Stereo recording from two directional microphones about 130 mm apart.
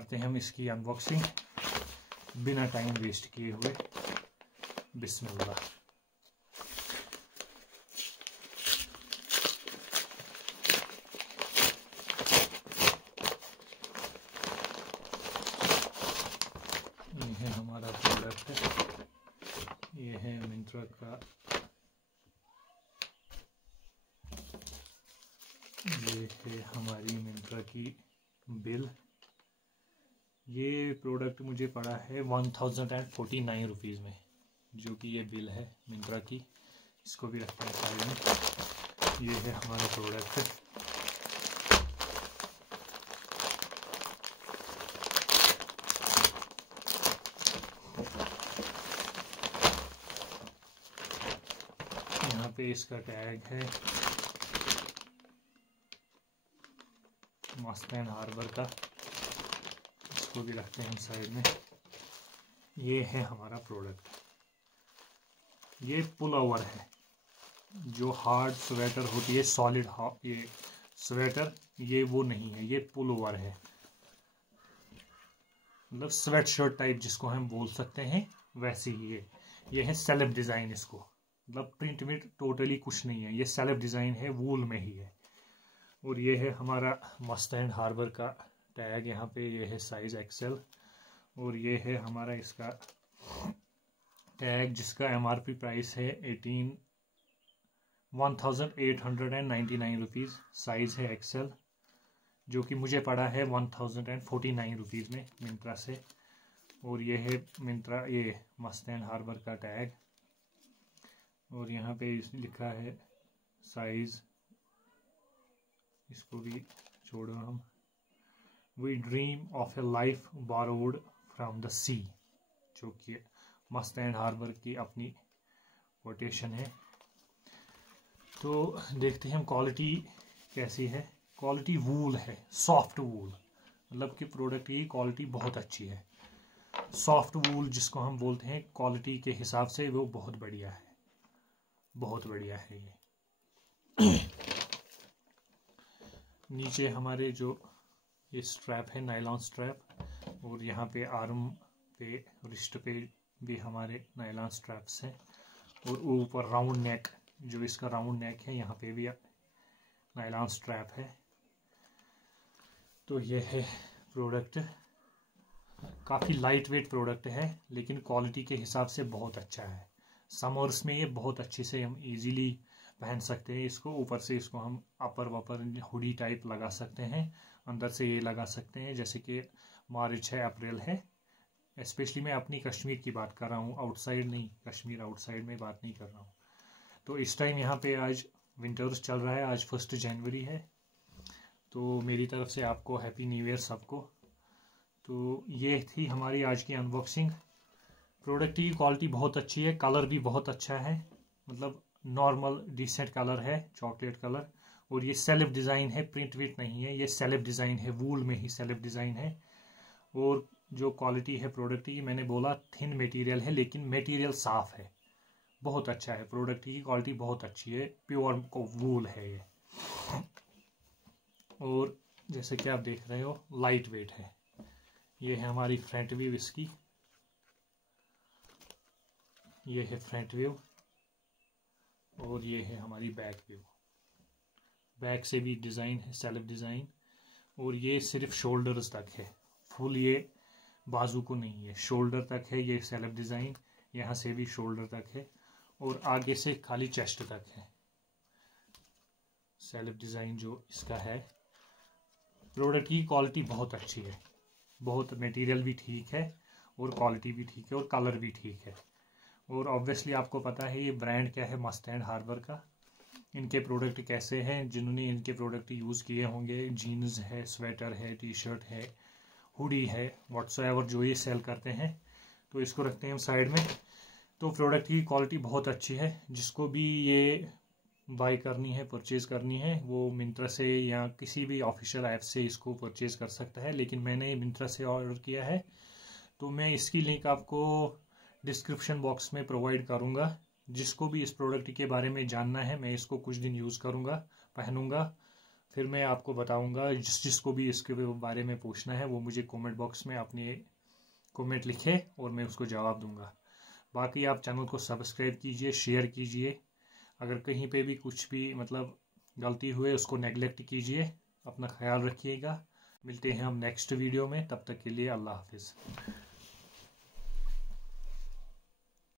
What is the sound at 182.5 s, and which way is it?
Speech, 25° left (ahead or behind).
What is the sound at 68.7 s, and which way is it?
Speech, 25° left (ahead or behind).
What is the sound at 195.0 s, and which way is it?
Speech, 25° left (ahead or behind).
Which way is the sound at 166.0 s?
35° left (ahead or behind).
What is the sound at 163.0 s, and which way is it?
Speech, 30° left (ahead or behind).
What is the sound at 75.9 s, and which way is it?
Speech, 30° left (ahead or behind).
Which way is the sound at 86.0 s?
20° left (ahead or behind).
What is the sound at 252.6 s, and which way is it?
Speech, 35° left (ahead or behind).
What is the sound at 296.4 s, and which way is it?
Speech, 35° left (ahead or behind).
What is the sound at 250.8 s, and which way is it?
Speech, 35° left (ahead or behind).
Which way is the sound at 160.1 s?
25° left (ahead or behind).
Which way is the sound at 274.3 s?
25° left (ahead or behind).